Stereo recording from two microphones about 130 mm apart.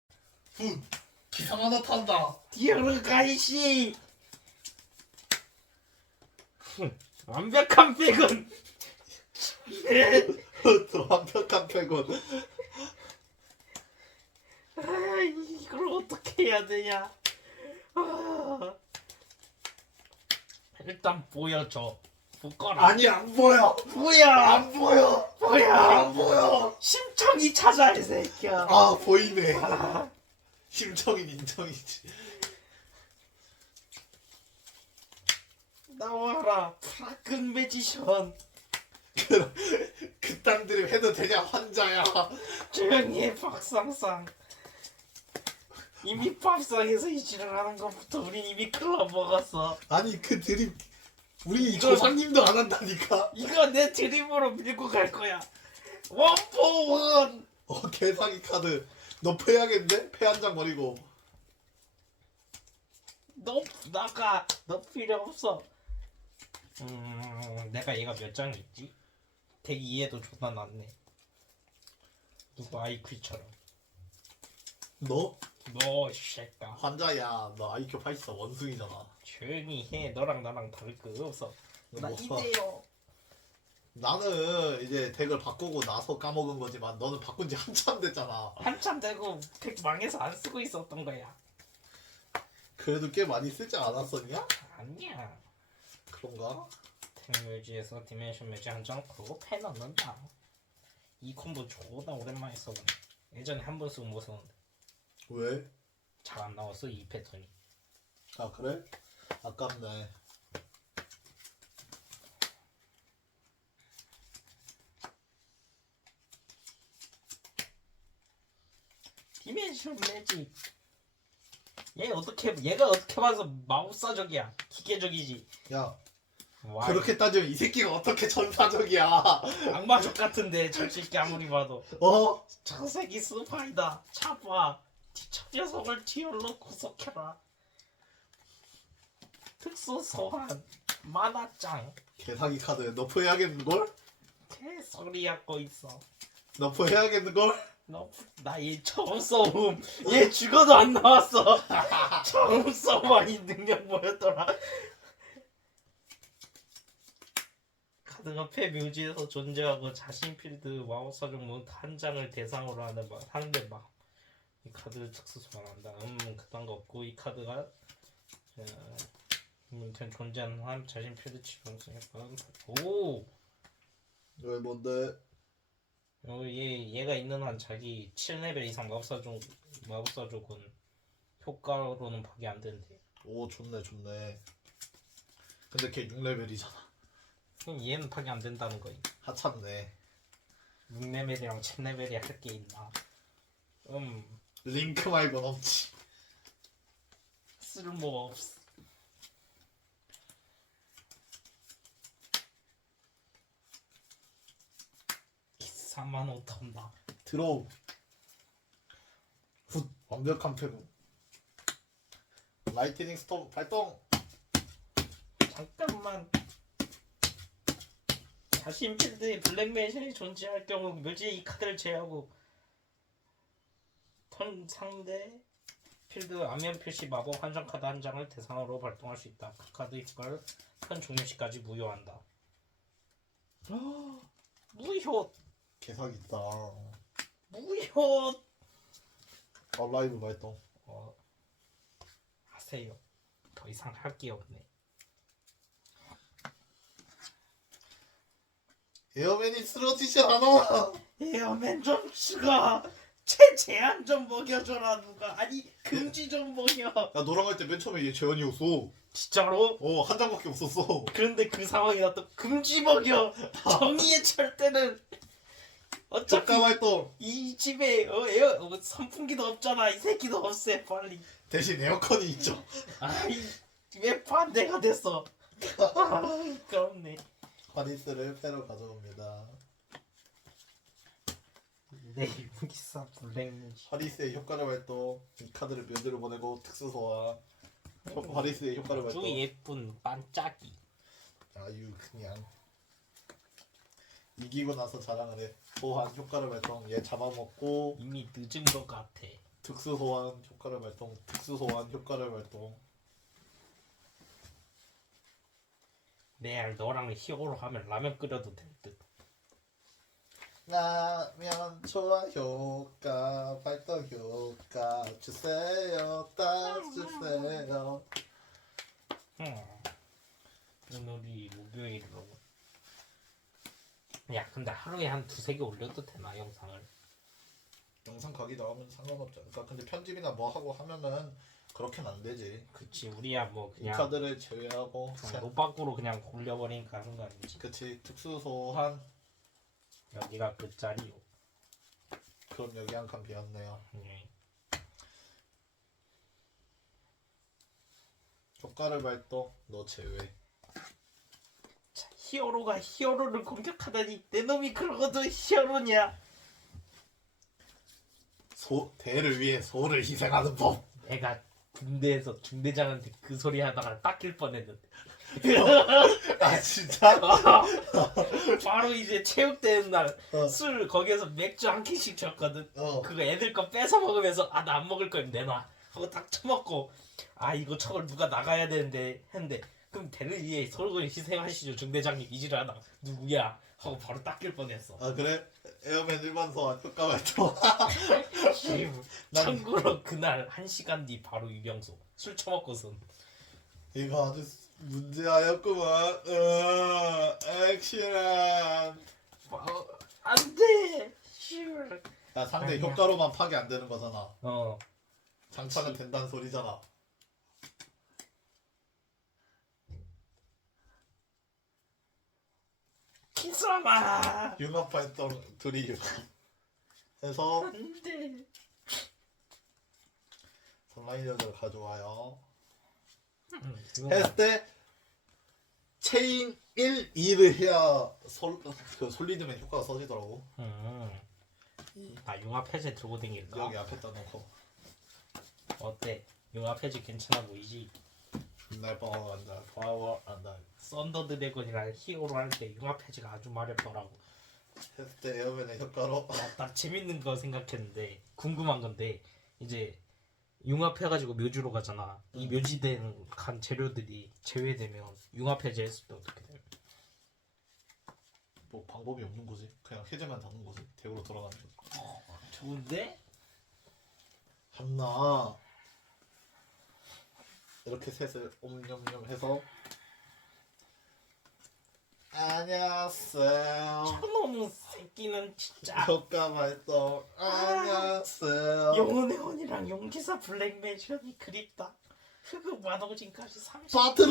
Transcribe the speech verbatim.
응. 기상 하나 탄다. 디아르 가이씨. 완벽한 백은. 또 완벽한 백은. 아, 이걸 어떻게 해야 되냐? 아, 일단 보여줘. 묶어라. 아니 안 보여. 뭐야? 안 보여. 뭐야? 안 보여. 심청이 찾아 이 새끼야. 아 보이네. 아. 심청이 인정이지. 나와라 프라큰 매지션. 그 그딴 드립 해도 되냐 환자야. 조용히 해 박상상. 이미 밥상에서 이 지랄하는 것부터 우린 이미 클럽 먹었어. 아니 그 드립 우리 이거 조상님도 안 한다니까. 이거 내 드립으로 밀고 갈 거야. 원포원. 어 개사기 카드. 너 패야겠네? 패 한 장 버리고. 너 나가. 너 필요 없어. 음 내가 얘가 몇 장 있지? 덱 이에도 존나 낫네. 누구 아이큐처럼. 너? 너 새끼야. 환자야. 너 아이큐 팔십사 원숭이잖아. 조용히 해. 너랑 나랑 다를 거 없어. 나 이대요. 나는 이제 덱을 바꾸고 나서 까먹은 거지만 너는 바꾼 지 한참 됐잖아. 한참 되고 덱 망해서 안 쓰고 있었던 거야. 그래도 꽤 많이 쓰지 않았었냐? 아니야. 그런가? 덱 묘지에서 디멘션 묘지 한 장 그거 패 넣는다. 이 콤보 존나 오랜만에 써보네. 예전에 한 번 쓰고 못 썼는데. 왜? 잘 안 나왔어 이 패턴이. 아 그래? 아깝네. 디멘션 매직. 얘 어떻게 얘가 어떻게 봐서 마법사적이야. 기계적이지. 야 와이. 그렇게 따지면 이 새끼가 어떻게 전사적이야. 악마족 같은데 저 새끼 아무리 봐도. 어? 저 새끼 스파이다. 차봐. 저 녀석을 디얼로 구속해라. 특수 소환 만화짱. 개사기 카드 너프 해야겠는걸? 개소리 하고 있어. 너프 해야겠는걸? 너프 나 얘 처음 써봄. 얘 죽어도 안 나왔어. 처음 써봐. 이 능력 뭐였더라? 카드가 패 묘지에서 존재하고 자신 필드 마법사적 몬 한 장을 대상으로 하는 막 하는데 막 이 카드를 특수 소환한다. 음 그딴 거 없고 이 카드가 어, 문텐 존재하는 한 자신 필드 지정성 약간 오. 왜 뭔데? 어, 얘 얘가 있는 한 자기 칠 레벨 이상 마법사족 마법사족은 효과로는 파괴 안 된대. 오 좋네 좋네. 근데 걔 육 레벨이잖아. 그럼 얘는 파괴 안 된다는 거야. 하찮네. 육 레벨이랑 칠 레벨이 할 게 있나? 음. 링크 말고는 없지. 쓸모 없어. 삼만 원 턴다. 들어오. 굿. 완벽한 패고. 라이트닝 스톰 발동. 잠깐만. 자신 필드에 블랙맨션이 존재할 경우 묘지에 이 카드를 제외하고 턴 상대 필드 안면 표시 마법 한정 카드 한 장을 대상으로 발동할 수 있다. 그 카드 효과를 턴 종료 시까지 무효한다. 무효. 개사기다. 무효. 어 라이브 발동. 어 하세요. 더 이상 할 게 없네. 에어맨이 쓰러지지 않아. 에어맨 좀 죽어. 제 제한 좀 먹여줘라 누가. 아니 금지 좀 먹여. 야 너랑 할 때 맨 처음에 얘 제한이었어. 진짜로? 어 한 장밖에 없었어. 그런데 그 상황이 나또 금지 먹여. 정의의 철대는 어차피 활동. 이 집에 어, 에어 어, 선풍기도 없잖아. 이 새끼도 없애 빨리. 대신 에어컨이 있죠. 아이 왜 반대가 됐어. 그렇네. 파리스를 패로 가져옵니다. 내 이분기사 블랙. 파리스의 효과를 발동. 이 카드를 묘지로 보내고 특수 소환. 음, 파리스의 효과를 발동. 아주 예쁜 반짝이. 아유 그냥 이기고 나서 자랑을 해. 소환 효과를 발동. 얘 잡아먹고. 이미 늦은 것 같아. 특수 소환 효과를 발동. 특수 소환 효과를 발동. 내일 너랑 히어로 하면 라면 끓여도 될 듯. 라면 좋아 효과 발동 효과 주세요 따주세요. 음. 오늘이 목요일이라고. 야 근데 하루에 한 두세 개 올려도 되나 영상을? 영상 각이 나오면 상관없죠. 그러니까 근데 편집이나 뭐 하고 하면은 그렇게는 안 되지. 그치 우리야 뭐 그냥 이 카드를 제외하고 노박으로 그냥 올려버리니까 하는 거 아니지. 그치 특수 소환. 여기가 그 자리요. 그럼 여기 한 칸 비었네요. 네. 효과를 발동. 너 제외. 자, 히어로가 히어로를 공격하다니 내 놈이 그러고도 히어로냐. 소 대를 위해 소를 희생하는 법. 내가 군대에서 중대장한테 그 소리 하다가 닦일 뻔했는데. 아 진짜? 바로 이제 체육대회 날 술 어. 거기에서 맥주 한 캔씩 줬거든. 어. 그거 애들 거 뺏어 먹으면서 아 나 안 먹을 거면 내놔 하고 딱 처먹고 아 이거 저걸 누가 나가야 되는데 했는데 그럼 대를 위해 소를 희생하시죠 중대장님 이지를 하다가 누구야 하고 바로 닦일 뻔했어. 아 그래? 에어맨 일반 소환 효과 발동. 참고로 그날 한 시간 뒤 바로 유병소 술 처먹고선. 이거 아주 문제하였구만. 어, 액션. 어, 안돼. 야 상대 아니야. 효과로만 파괴 안 되는 거잖아. 어. 장착은 된다는 소리잖아. 키스라마. 융합 발동 둘이 해서 안돼. 선라이저를 가져와요. 음, 했을 때 체인 일, 이를 해야 솔, 그 솔리드맨 효과가 써지더라고. 음. 아 융합 해제 들고 댕길까? 여기 앞에다 놓고. 어때? 융합 해제 괜찮아 보이지? 날 파워 한다. 파워 한다. 썬더 드래곤이랑 히어로 할 때 융합 해제가 아주 마렵더라고. 했을 때 에어맨의 효과로. 아, 딱 재밌는 거 생각했는데 궁금한 건데 이제. 융합해가지고 묘지로 가잖아. 응. 이 묘지된 간 재료들이 제외되면 융합 해제했을 때 어떻게 돼? 뭐 방법이 없는 거지. 그냥 해제만 하는 거지. 대우로 돌아가는 거지. 어, 좋은데? 참나. 이렇게 셋을 옴뇸뇸 해서 안녕하세요. 저놈의 새끼는 진짜. 효과 발동. 아, 안녕하세요. 영혼의 혼이랑 용기사 블랙 매션이 그립다. 흑흑 마동진까지 삼십.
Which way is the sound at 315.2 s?
55° left (ahead or behind).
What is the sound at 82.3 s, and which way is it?
Speech, 55° left (ahead or behind).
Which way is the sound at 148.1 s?
45° right (ahead or behind).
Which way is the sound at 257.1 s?
60° left (ahead or behind).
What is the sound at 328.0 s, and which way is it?
Speech, 65° left (ahead or behind).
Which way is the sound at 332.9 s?
35° right (ahead or behind).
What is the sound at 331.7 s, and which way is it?
Speech, 55° left (ahead or behind).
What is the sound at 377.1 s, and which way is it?
Speech, 40° right (ahead or behind).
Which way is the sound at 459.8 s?
55° left (ahead or behind).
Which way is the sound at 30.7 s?
60° left (ahead or behind).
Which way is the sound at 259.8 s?
60° left (ahead or behind).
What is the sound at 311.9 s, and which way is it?
Mantra, 70° left (ahead or behind).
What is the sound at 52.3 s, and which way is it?
Speech, 55° left (ahead or behind).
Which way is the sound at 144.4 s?
35° right (ahead or behind).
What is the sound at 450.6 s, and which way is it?
Speech, 35° right (ahead or behind).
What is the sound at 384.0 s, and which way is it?
Speech, 55° right (ahead or behind).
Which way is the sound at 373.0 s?
45° right (ahead or behind).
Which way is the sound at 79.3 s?
45° right (ahead or behind).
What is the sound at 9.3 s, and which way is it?
Laughter, 55° right (ahead or behind).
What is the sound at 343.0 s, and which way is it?
Speech, 65° left (ahead or behind).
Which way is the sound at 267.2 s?
40° right (ahead or behind).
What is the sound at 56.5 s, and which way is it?
Speech, 45° right (ahead or behind).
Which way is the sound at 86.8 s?
55° left (ahead or behind).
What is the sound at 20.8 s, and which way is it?
Speech, 40° right (ahead or behind).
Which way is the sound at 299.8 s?
60° left (ahead or behind).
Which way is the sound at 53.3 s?
45° right (ahead or behind).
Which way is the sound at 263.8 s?
50° right (ahead or behind).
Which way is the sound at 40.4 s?
60° left (ahead or behind).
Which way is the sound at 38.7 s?
55° left (ahead or behind).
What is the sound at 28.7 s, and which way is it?
Speech, 65° left (ahead or behind).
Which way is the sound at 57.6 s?
55° left (ahead or behind).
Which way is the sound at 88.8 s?
45° right (ahead or behind).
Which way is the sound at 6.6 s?
45° right (ahead or behind).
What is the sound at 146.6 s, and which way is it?
Speech, 55° left (ahead or behind).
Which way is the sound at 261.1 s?
40° right (ahead or behind).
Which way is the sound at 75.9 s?
40° right (ahead or behind).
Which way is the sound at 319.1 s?
45° left (ahead or behind).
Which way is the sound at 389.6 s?
45° right (ahead or behind).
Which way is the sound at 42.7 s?
40° right (ahead or behind).